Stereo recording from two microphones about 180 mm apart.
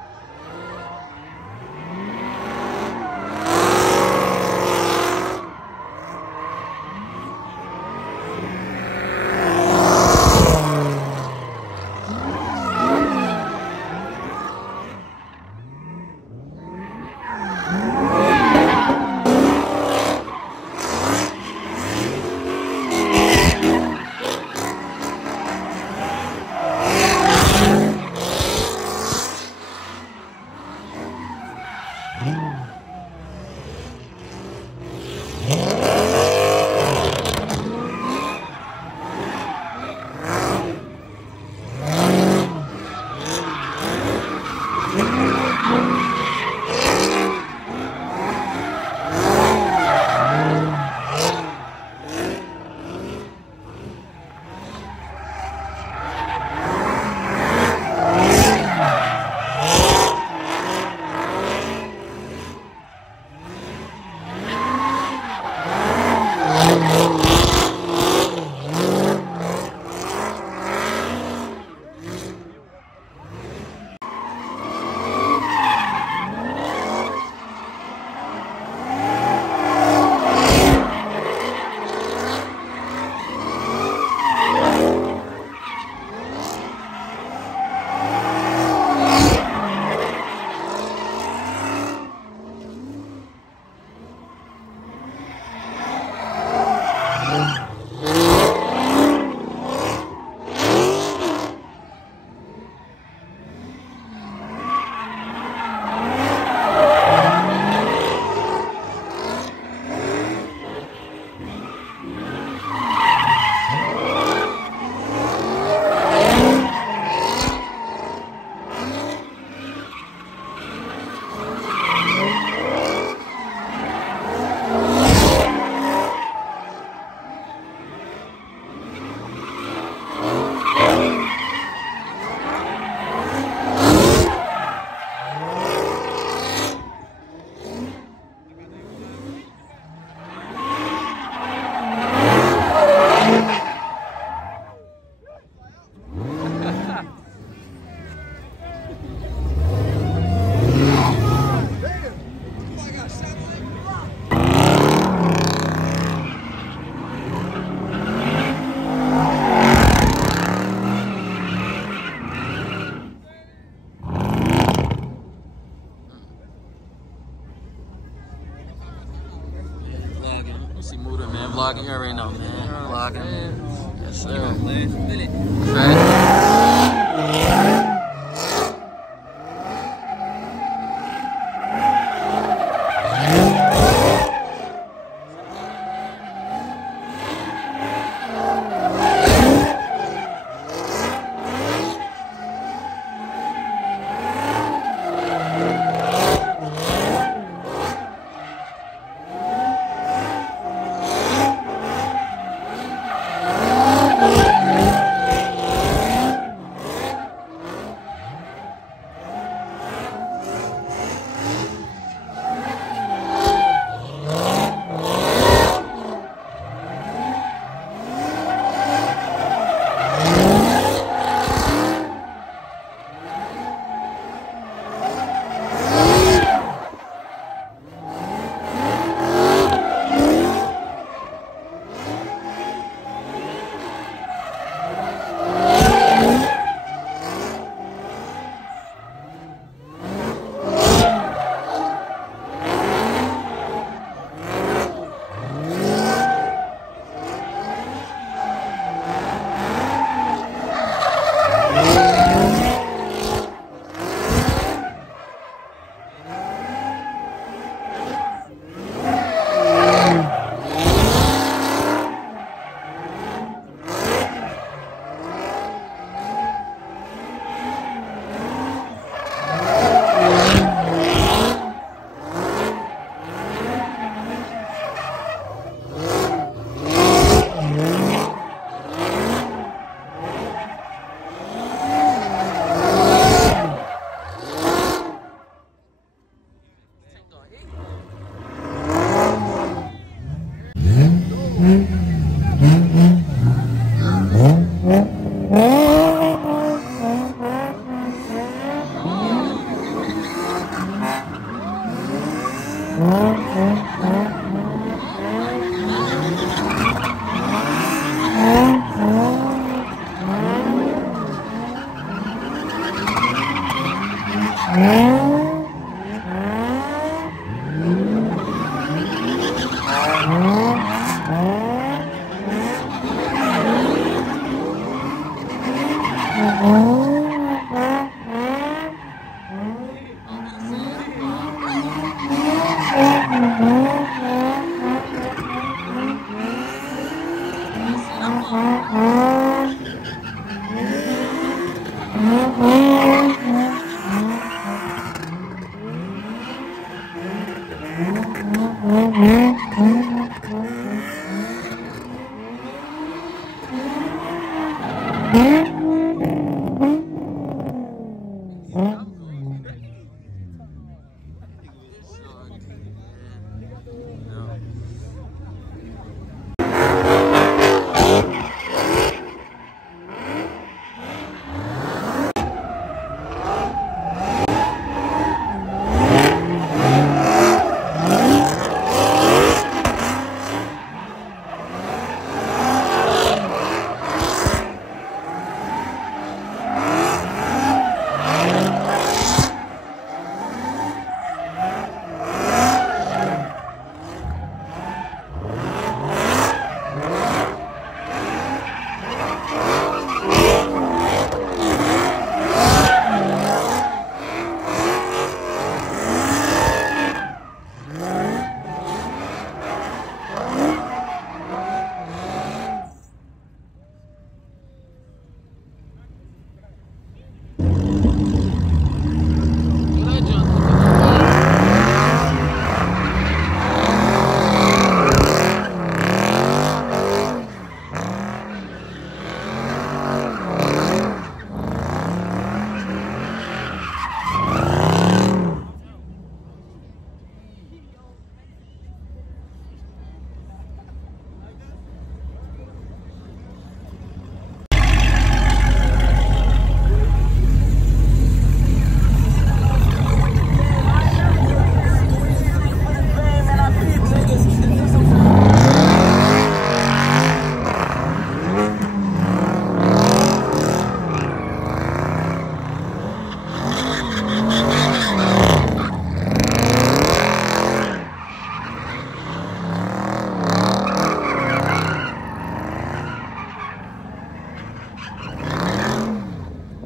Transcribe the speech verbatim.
Vlogging, you already know, man. Vlogging. Yes, sir. Right.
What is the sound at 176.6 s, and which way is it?
Vehicle, centre (ahead or behind).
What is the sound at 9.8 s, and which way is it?
Vehicle, 20° left (ahead or behind).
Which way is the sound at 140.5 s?
5° left (ahead or behind).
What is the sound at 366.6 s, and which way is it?
Vehicle, centre (ahead or behind).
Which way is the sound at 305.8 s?
30° left (ahead or behind).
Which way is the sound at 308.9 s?
15° right (ahead or behind).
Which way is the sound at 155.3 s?
30° left (ahead or behind).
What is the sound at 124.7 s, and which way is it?
Vehicle, 10° right (ahead or behind).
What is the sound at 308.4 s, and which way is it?
Vehicle, centre (ahead or behind).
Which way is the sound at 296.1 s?
Centre (ahead or behind).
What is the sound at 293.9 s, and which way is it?
Vehicle, 20° right (ahead or behind).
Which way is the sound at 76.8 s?
20° right (ahead or behind).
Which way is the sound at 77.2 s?
Centre (ahead or behind).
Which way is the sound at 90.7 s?
20° right (ahead or behind).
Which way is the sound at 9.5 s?
40° left (ahead or behind).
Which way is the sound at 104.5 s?
5° left (ahead or behind).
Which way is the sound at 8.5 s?
60° left (ahead or behind).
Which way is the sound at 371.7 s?
Centre (ahead or behind).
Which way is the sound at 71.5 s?
Centre (ahead or behind).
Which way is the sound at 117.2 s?
25° left (ahead or behind).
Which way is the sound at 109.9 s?
90° left.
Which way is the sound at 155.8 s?
50° left (ahead or behind).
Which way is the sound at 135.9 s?
20° left (ahead or behind).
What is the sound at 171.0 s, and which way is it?
Speech, 25° left (ahead or behind).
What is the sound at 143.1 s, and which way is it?
Vehicle, 5° left (ahead or behind).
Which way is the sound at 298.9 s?
25° left (ahead or behind).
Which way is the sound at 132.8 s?
Centre (ahead or behind).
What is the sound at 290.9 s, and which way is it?
Vehicle, 65° left (ahead or behind).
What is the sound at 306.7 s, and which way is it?
Vehicle, centre (ahead or behind).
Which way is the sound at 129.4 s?
Centre (ahead or behind).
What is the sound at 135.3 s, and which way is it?
Vehicle, 5° left (ahead or behind).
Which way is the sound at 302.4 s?
Centre (ahead or behind).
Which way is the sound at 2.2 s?
Centre (ahead or behind).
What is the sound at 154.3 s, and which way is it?
Vehicle, 5° left (ahead or behind).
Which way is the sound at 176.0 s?
15° right (ahead or behind).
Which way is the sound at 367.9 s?
35° left (ahead or behind).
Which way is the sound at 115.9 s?
Centre (ahead or behind).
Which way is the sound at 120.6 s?
5° left (ahead or behind).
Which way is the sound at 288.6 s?
10° left (ahead or behind).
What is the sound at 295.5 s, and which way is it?
Vehicle, 25° left (ahead or behind).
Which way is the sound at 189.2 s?
5° left (ahead or behind).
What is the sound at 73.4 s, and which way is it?
Vehicle, centre (ahead or behind).